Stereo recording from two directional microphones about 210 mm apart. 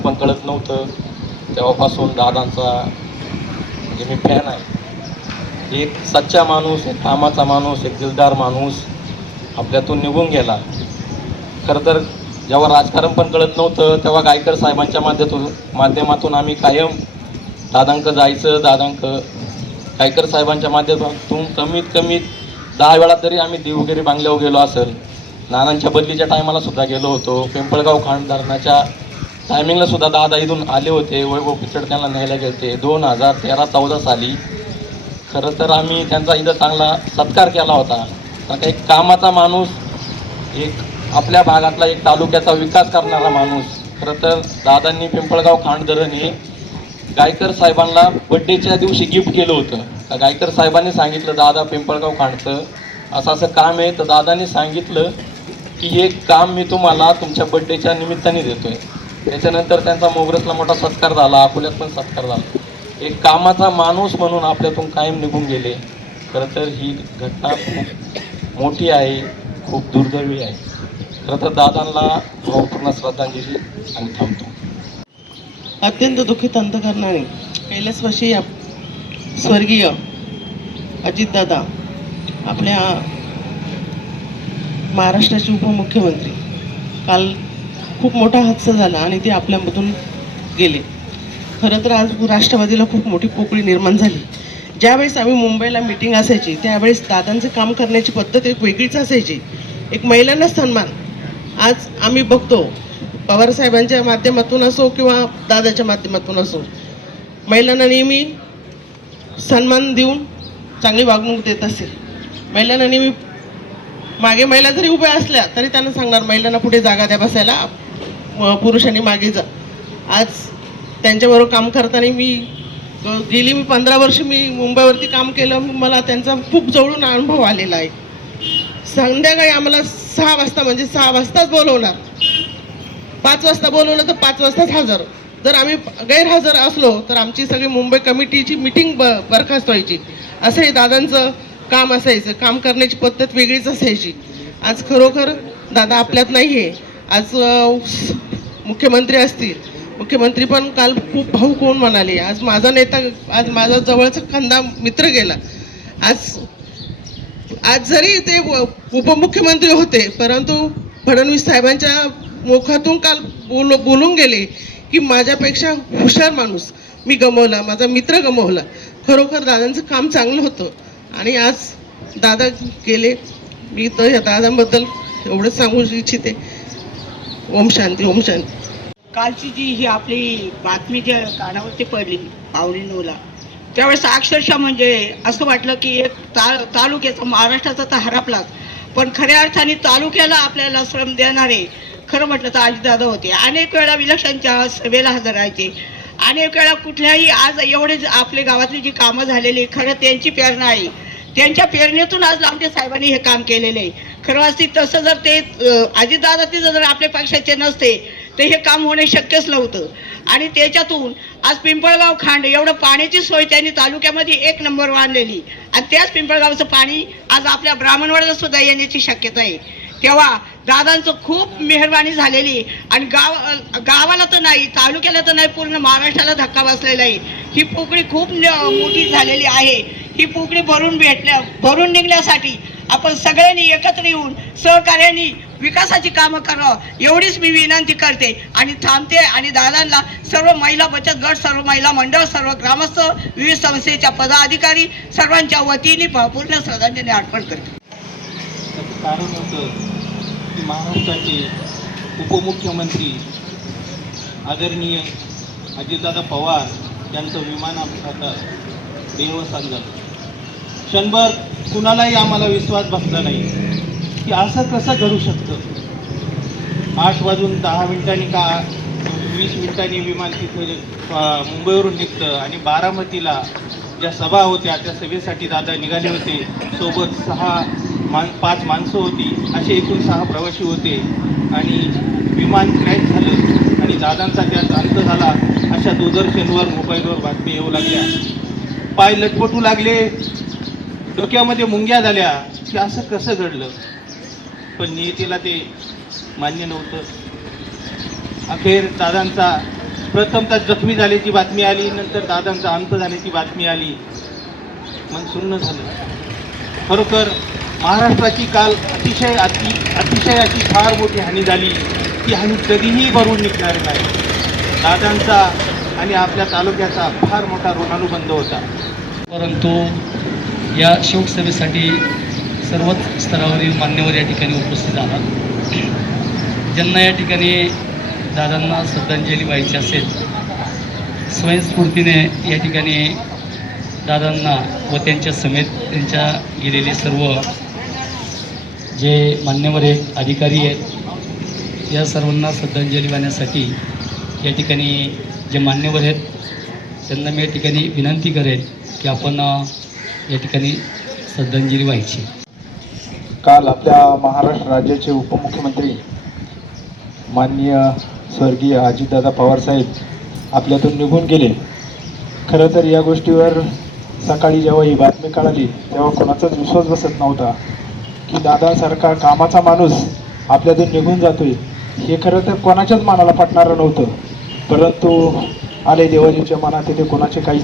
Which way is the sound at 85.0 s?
35° left (ahead or behind).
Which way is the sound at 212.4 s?
45° left (ahead or behind).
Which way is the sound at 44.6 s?
25° left (ahead or behind).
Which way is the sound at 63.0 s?
25° left (ahead or behind).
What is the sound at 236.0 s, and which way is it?
A man's voice, 45° left (ahead or behind).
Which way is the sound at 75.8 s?
35° left (ahead or behind).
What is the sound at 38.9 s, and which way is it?
A man's voice, 25° left (ahead or behind).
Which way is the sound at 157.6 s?
45° left (ahead or behind).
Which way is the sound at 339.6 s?
5° left (ahead or behind).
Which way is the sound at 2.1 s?
5° left (ahead or behind).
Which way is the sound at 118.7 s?
40° left (ahead or behind).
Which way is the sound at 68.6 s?
25° left (ahead or behind).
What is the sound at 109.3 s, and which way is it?
A woman's voice, 35° left (ahead or behind).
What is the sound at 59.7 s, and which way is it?
Speech, 25° left (ahead or behind).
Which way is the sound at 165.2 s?
45° left (ahead or behind).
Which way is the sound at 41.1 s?
25° left (ahead or behind).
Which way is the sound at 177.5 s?
45° left (ahead or behind).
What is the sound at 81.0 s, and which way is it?
A woman's voice, 35° left (ahead or behind).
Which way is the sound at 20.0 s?
25° left (ahead or behind).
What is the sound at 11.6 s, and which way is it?
A man's voice, 30° left (ahead or behind).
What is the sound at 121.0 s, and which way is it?
A man's voice, 40° left (ahead or behind).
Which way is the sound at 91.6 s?
35° left (ahead or behind).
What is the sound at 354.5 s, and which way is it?
Speech, 30° left (ahead or behind).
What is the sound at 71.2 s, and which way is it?
A man's voice, 25° left (ahead or behind).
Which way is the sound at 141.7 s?
45° left (ahead or behind).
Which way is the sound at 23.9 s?
30° left (ahead or behind).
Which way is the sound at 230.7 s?
40° left (ahead or behind).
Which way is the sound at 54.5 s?
25° left (ahead or behind).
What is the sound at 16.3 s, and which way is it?
A man's voice, 30° left (ahead or behind).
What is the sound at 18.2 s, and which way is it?
A man's voice, 30° left (ahead or behind).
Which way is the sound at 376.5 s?
25° left (ahead or behind).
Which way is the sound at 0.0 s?
25° left (ahead or behind).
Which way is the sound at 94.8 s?
35° left (ahead or behind).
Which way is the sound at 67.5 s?
55° right (ahead or behind).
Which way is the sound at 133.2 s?
40° left (ahead or behind).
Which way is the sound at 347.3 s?
5° left (ahead or behind).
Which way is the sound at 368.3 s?
25° left (ahead or behind).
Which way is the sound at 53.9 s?
5° left (ahead or behind).